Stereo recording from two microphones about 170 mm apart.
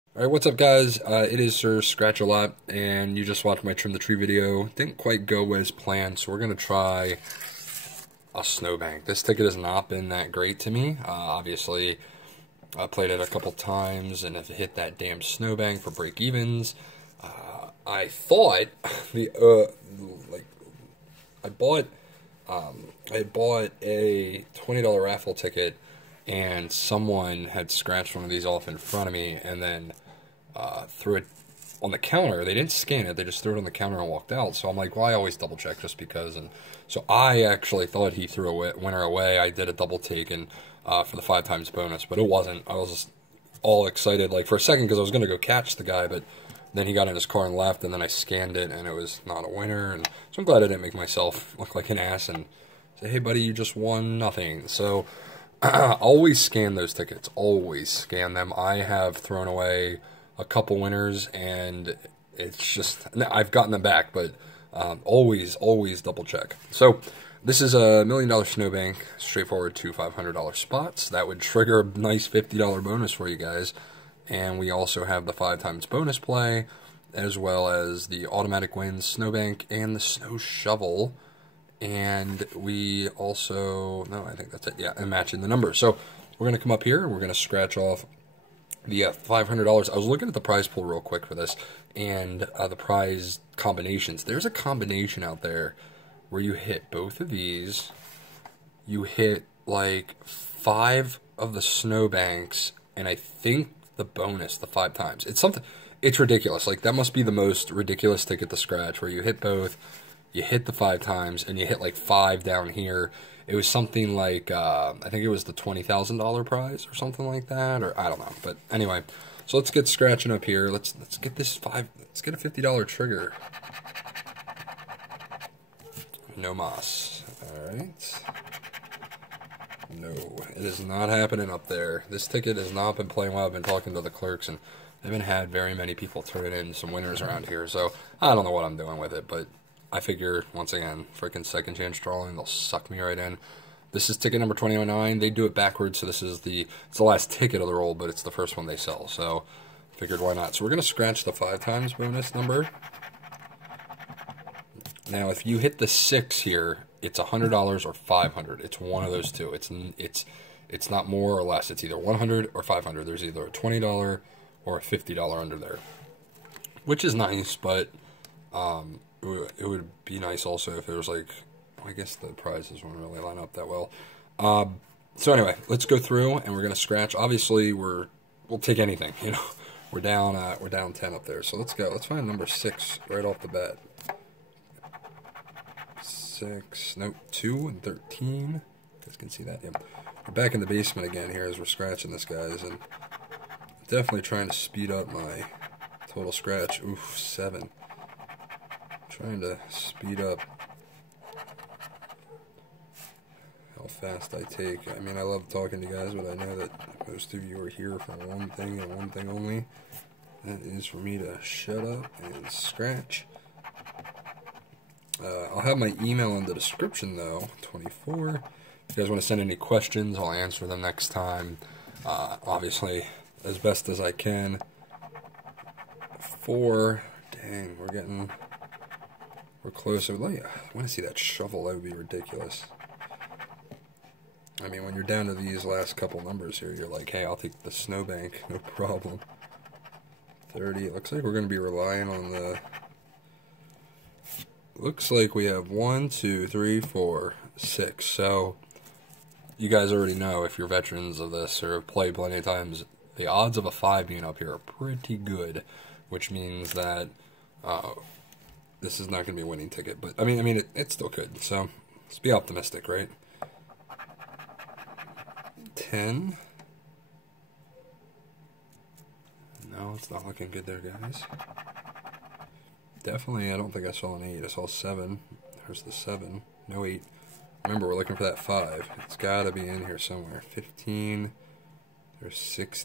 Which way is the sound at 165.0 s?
45° right (ahead or behind).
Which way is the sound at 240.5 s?
55° right (ahead or behind).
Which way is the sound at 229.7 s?
50° right (ahead or behind).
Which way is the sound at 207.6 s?
55° right (ahead or behind).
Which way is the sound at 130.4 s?
45° right (ahead or behind).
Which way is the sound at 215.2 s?
55° right (ahead or behind).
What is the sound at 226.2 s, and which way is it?
Speech, 55° right (ahead or behind).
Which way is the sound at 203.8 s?
50° right (ahead or behind).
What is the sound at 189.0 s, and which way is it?
Speech, 50° right (ahead or behind).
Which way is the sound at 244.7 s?
45° right (ahead or behind).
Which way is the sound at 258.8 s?
50° right (ahead or behind).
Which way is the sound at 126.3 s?
35° right (ahead or behind).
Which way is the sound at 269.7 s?
40° right (ahead or behind).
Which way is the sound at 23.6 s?
35° right (ahead or behind).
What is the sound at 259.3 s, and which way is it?
Speech, 45° right (ahead or behind).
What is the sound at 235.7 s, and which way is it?
Speech, 55° right (ahead or behind).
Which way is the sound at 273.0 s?
50° right (ahead or behind).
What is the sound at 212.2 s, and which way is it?
Speech, 55° right (ahead or behind).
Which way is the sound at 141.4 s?
30° right (ahead or behind).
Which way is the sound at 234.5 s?
55° right (ahead or behind).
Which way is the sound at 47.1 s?
30° right (ahead or behind).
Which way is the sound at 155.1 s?
50° right (ahead or behind).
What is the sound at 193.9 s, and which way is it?
Speech, 50° right (ahead or behind).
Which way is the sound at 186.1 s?
55° right (ahead or behind).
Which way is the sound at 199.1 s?
55° right (ahead or behind).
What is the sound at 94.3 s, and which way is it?
Speech, 30° right (ahead or behind).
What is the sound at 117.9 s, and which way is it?
Speech, 35° right (ahead or behind).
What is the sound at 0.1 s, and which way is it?
Speech, 40° right (ahead or behind).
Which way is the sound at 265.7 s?
50° right (ahead or behind).